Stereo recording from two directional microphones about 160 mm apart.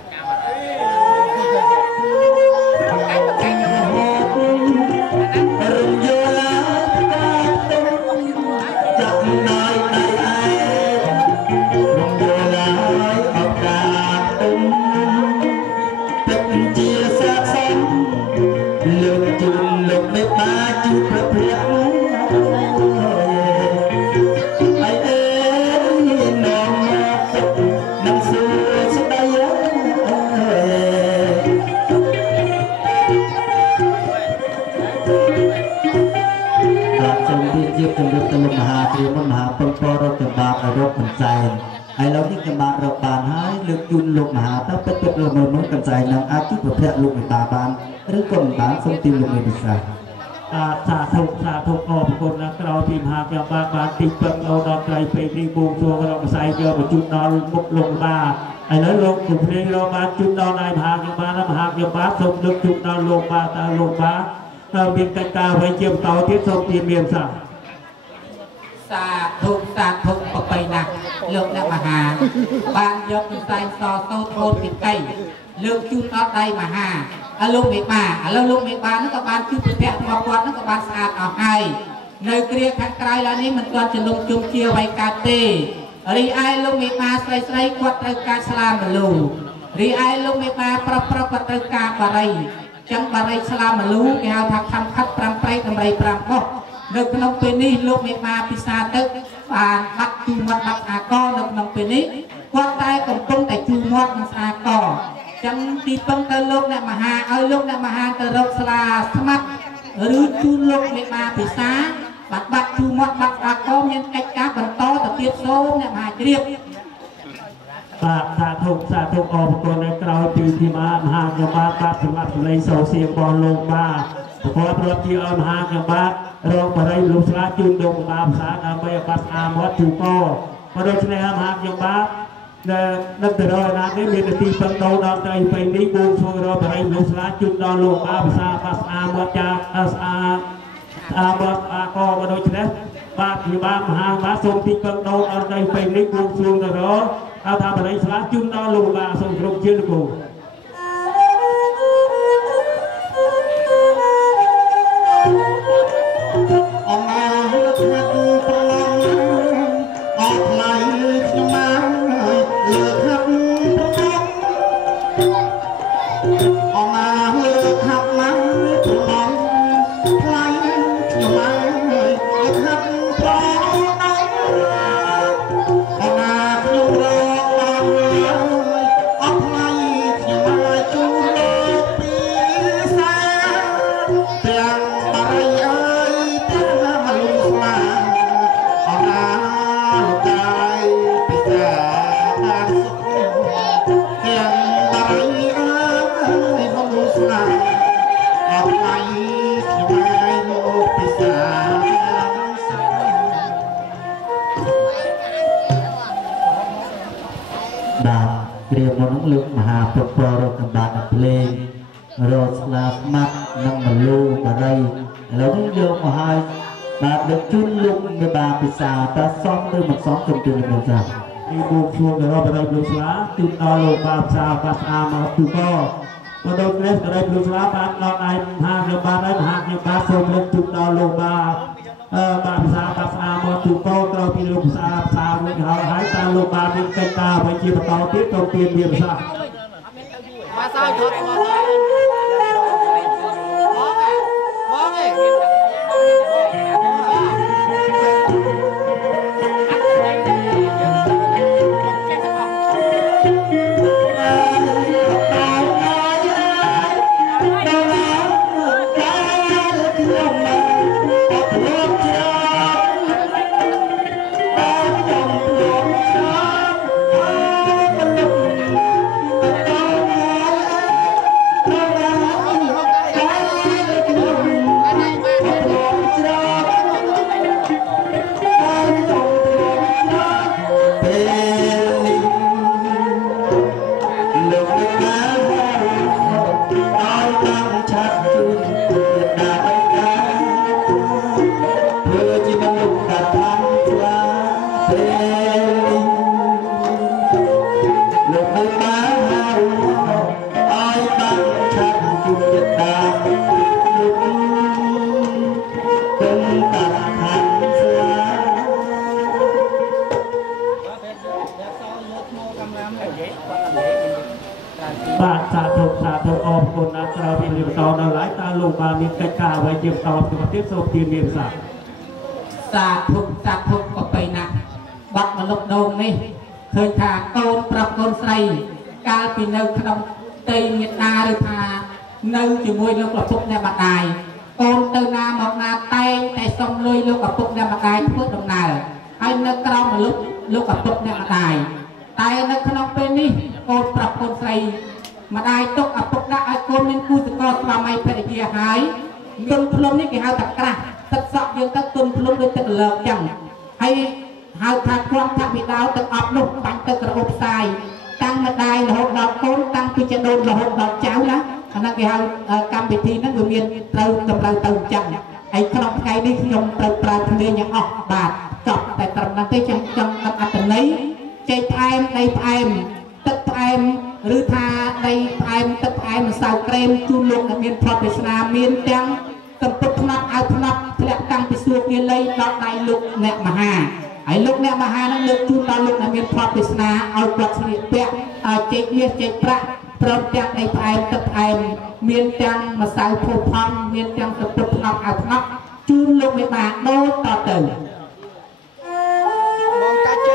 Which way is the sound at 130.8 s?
Centre (ahead or behind).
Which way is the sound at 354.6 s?
10° right (ahead or behind).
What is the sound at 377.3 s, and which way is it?
Speech, centre (ahead or behind).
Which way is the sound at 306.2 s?
5° right (ahead or behind).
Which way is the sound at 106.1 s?
Centre (ahead or behind).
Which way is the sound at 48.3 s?
Centre (ahead or behind).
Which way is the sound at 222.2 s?
15° left (ahead or behind).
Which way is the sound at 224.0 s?
20° left (ahead or behind).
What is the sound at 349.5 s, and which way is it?
Speech, 15° right (ahead or behind).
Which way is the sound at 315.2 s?
5° right (ahead or behind).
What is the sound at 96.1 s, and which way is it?
A man's voice, centre (ahead or behind).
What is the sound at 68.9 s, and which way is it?
Speech, centre (ahead or behind).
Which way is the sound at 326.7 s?
10° left (ahead or behind).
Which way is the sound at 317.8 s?
10° left (ahead or behind).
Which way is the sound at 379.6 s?
Centre (ahead or behind).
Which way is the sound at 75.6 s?
Centre (ahead or behind).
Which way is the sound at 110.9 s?
Centre (ahead or behind).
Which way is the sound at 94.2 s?
Centre (ahead or behind).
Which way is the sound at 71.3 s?
Centre (ahead or behind).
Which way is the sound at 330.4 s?
10° left (ahead or behind).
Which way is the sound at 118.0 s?
5° left (ahead or behind).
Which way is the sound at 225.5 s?
15° left (ahead or behind).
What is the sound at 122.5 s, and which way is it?
A man's voice, centre (ahead or behind).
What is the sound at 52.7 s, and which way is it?
A man's voice, 5° left (ahead or behind).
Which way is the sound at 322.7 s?
10° left (ahead or behind).